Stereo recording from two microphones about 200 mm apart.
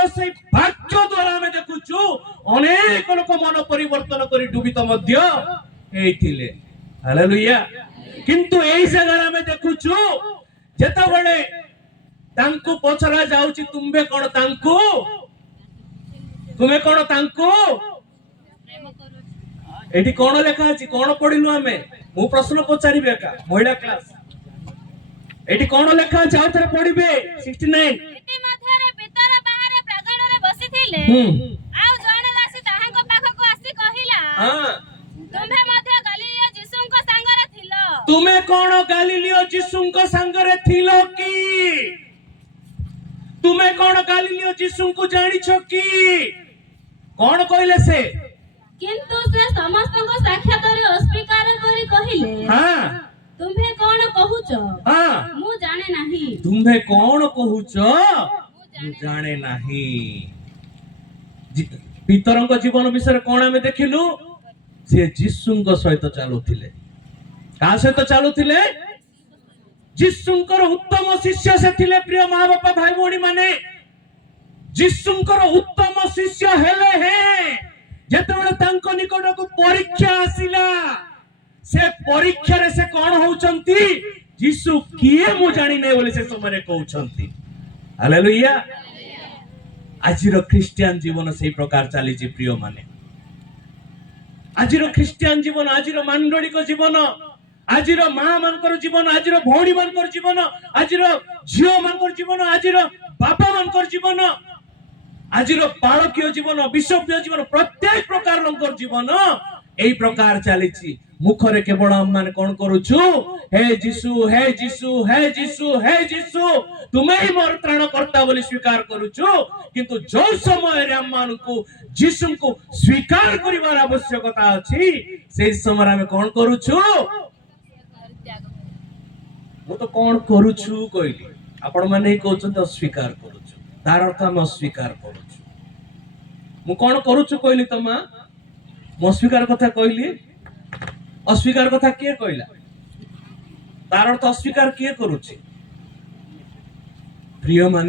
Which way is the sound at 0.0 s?
55° left (ahead or behind).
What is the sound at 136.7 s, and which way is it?
Speech, 55° left (ahead or behind).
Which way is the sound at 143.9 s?
55° left (ahead or behind).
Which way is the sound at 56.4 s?
55° left (ahead or behind).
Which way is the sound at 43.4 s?
55° left (ahead or behind).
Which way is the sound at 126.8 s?
55° left (ahead or behind).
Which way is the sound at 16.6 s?
55° left (ahead or behind).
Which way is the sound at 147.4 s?
55° left (ahead or behind).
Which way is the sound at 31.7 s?
40° right (ahead or behind).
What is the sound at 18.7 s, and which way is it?
Vehicle, 35° right (ahead or behind).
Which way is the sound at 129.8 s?
55° left (ahead or behind).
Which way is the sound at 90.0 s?
55° left (ahead or behind).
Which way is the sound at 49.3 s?
55° left (ahead or behind).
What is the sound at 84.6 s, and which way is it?
A man's voice, 55° left (ahead or behind).